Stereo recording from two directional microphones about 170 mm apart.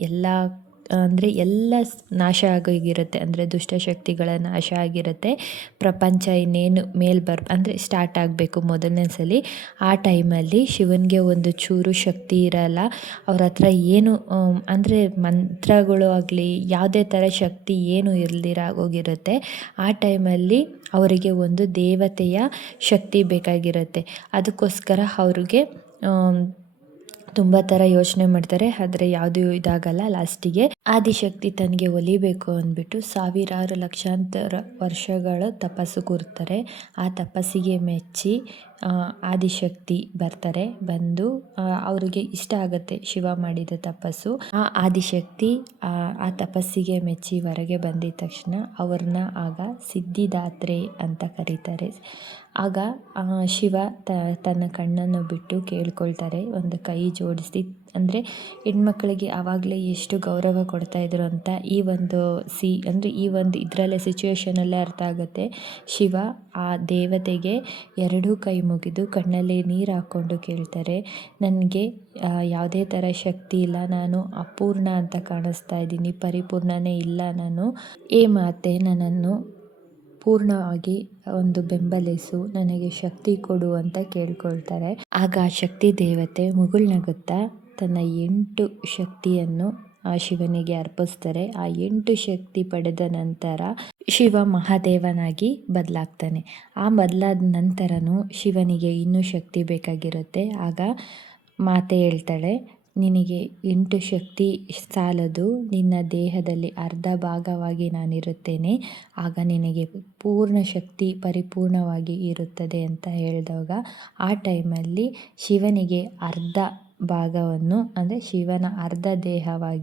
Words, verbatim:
ಎಲ್ಲ ಅಂದರೆ ಎಲ್ಲ ನಾಶ ಆಗೋಗಿರುತ್ತೆ, ಅಂದರೆ ದುಷ್ಟಶಕ್ತಿಗಳ ನಾಶ ಆಗಿರುತ್ತೆ. ಪ್ರಪಂಚ ಇನ್ನೇನು ಮೇಲೆ ಬರ್ ಅಂದರೆ ಸ್ಟಾರ್ಟ್ ಆಗಬೇಕು ಮೊದಲನೇ ಸಲ. ಆ ಟೈಮಲ್ಲಿ ಶಿವನಿಗೆ ಒಂದು ಚೂರು ಶಕ್ತಿ ಇರಲ್ಲ. ಅವ್ರ ಹತ್ರ ಏನು ಅಂದರೆ ಮಂತ್ರಗಳು ಆಗಲಿ ಯಾವುದೇ ಥರ ಶಕ್ತಿ ಏನು ಇಲ್ದಿರ ಆಗೋಗಿರುತ್ತೆ. ಆ ಟೈಮಲ್ಲಿ ಅವರಿಗೆ ಒಂದು ದೇವತೆಯ ಶಕ್ತಿ ಬೇಕಾಗಿರುತ್ತೆ. ಅದಕ್ಕೋಸ್ಕರ ಅವ್ರಿಗೆ ತುಂಬ ಥರ ಯೋಚನೆ ಮಾಡ್ತಾರೆ, ಆದರೆ ಯಾವುದೂ ಇದಾಗಲ್ಲ. ಲಾಸ್ಟಿಗೆ ಆದಿಶಕ್ತಿ ತನಗೆ ಒಲಿಬೇಕು ಅಂದ್ಬಿಟ್ಟು ಸಾವಿರಾರು ಲಕ್ಷಾಂತರ ವರ್ಷಗಳು ತಪಸ್ಸು ಕೂರ್ತಾರೆ. ಆ ತಪಸ್ಸಿಗೆ ಮೆಚ್ಚಿ ಆದಿಶಕ್ತಿ ಬರ್ತಾರೆ. ಬಂದು ಅವ್ರಿಗೆ ಇಷ್ಟ ಆಗುತ್ತೆ ಶಿವ ಮಾಡಿದ ತಪಸ್ಸು. ಆ ಆದಿಶಕ್ತಿ ಆ ತಪಸ್ಸಿಗೆ ಮೆಚ್ಚಿ ಹೊರಗೆ ಬಂದಿದ ತಕ್ಷಣ ಅವ್ರನ್ನ ಆಗ ಸಿದ್ಧಿದಾತ್ರೆ ಅಂತ ಕರೀತಾರೆ. ಆಗ ಶಿವ ತ ತನ್ನ ಕಣ್ಣನ್ನು ಬಿಟ್ಟು ಕೇಳ್ಕೊಳ್ತಾರೆ, ಒಂದು ಕೈ ಜೋಡಿಸಿ. ಅಂದರೆ ಹೆಣ್ಮಕ್ಳಿಗೆ ಆವಾಗಲೇ ಎಷ್ಟು ಗೌರವ ಕೊಡ್ತಾಯಿದ್ರು ಅಂತ ಈ ಒಂದು ಸಿ ಅಂದರೆ ಈ ಒಂದು ಇದರಲ್ಲೇ ಸಿಚುವೇಶನಲ್ಲೇ ಅರ್ಥ ಆಗುತ್ತೆ. ಶಿವ ಆ ದೇವತೆಗೆ ಎರಡೂ ಕೈ ಮುಗಿದು ಕಣ್ಣಲ್ಲಿ ನೀರು ಹಾಕ್ಕೊಂಡು ಕೇಳ್ತಾರೆ, ನನಗೆ ಯಾವುದೇ ಥರ ಶಕ್ತಿ ಇಲ್ಲ, ನಾನು ಅಪೂರ್ಣ ಅಂತ ಕಾಣಿಸ್ತಾ ಇದ್ದೀನಿ, ಪರಿಪೂರ್ಣನೇ ಇಲ್ಲ ನಾನು. ಏ ಮಾತೆ, ನನ್ನನ್ನು ಪೂರ್ಣವಾಗಿ ಒಂದು ಬೆಂಬಲಿಸು, ನನಗೆ ಶಕ್ತಿ ಕೊಡು ಅಂತ ಕೇಳ್ಕೊಳ್ತಾರೆ. ಆಗ ಶಕ್ತಿ ದೇವತೆ ಮುಗುಳ್ನಗುತ್ತಾ ತನ್ನ ಎಂಟು ಶಕ್ತಿಯನ್ನು ಆ ಶಿವನಿಗೆ ಅರ್ಪಿಸ್ತಾರೆ. ಆ ಎಂಟು ಶಕ್ತಿ ಪಡೆದ ನಂತರ ಶಿವ ಮಹಾದೇವನಾಗಿ ಬದಲಾಗ್ತಾನೆ. ಆ ಬದಲಾದ ನಂತರನೂ ಶಿವನಿಗೆ ಇನ್ನೂ ಶಕ್ತಿ ಬೇಕಾಗಿರುತ್ತೆ. ಆಗ ಮಾತೆ ಹೇಳ್ತಾಳೆ, ನಿನಗೆ ಎಂಟು ಶಕ್ತಿ ಸಾಲದು, ನಿನ್ನ ದೇಹದಲ್ಲಿ ಅರ್ಧ ಭಾಗವಾಗಿ ನಾನಿರುತ್ತೇನೆ, ಆಗ ನಿನಗೆ ಪೂರ್ಣ ಶಕ್ತಿ ಪರಿಪೂರ್ಣವಾಗಿ ಇರುತ್ತದೆ ಅಂತ ಹೇಳಿದಾಗ ಆ ಟೈಮಲ್ಲಿ ಶಿವನಿಗೆ ಅರ್ಧ ಭಾಗವನ್ನು ಅಂದರೆ ಶಿವನ ಅರ್ಧ ದೇಹವಾಗಿ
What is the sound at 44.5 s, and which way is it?
A woman's voice, 45° right (ahead or behind).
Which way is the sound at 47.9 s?
35° right (ahead or behind).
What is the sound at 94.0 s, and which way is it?
A woman's voice, 45° right (ahead or behind).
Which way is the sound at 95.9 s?
40° right (ahead or behind).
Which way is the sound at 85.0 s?
50° right (ahead or behind).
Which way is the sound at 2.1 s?
55° right (ahead or behind).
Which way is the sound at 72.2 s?
30° right (ahead or behind).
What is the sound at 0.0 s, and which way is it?
A woman's voice, 50° right (ahead or behind).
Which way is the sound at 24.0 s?
50° right (ahead or behind).